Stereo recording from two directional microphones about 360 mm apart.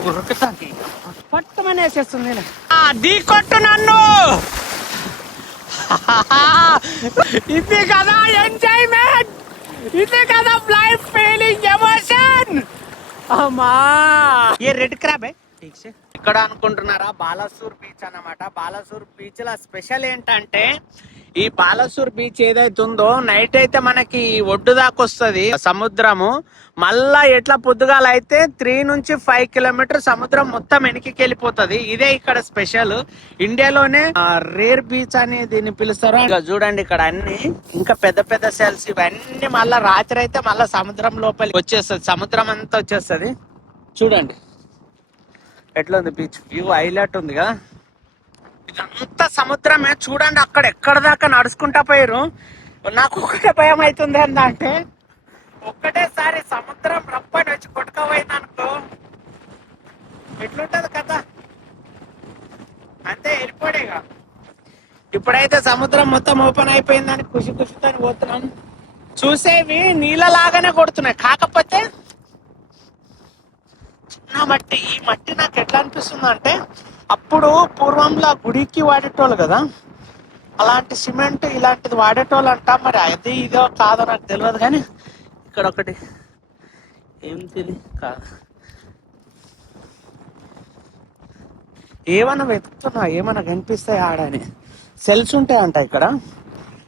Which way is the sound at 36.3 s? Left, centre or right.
Centre.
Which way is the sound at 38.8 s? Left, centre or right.
Centre.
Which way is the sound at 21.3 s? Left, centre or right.
Centre.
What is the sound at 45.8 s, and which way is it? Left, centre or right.
Speech, centre.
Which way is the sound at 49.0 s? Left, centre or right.
Centre.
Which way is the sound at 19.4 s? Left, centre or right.
Centre.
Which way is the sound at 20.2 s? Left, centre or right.
Left.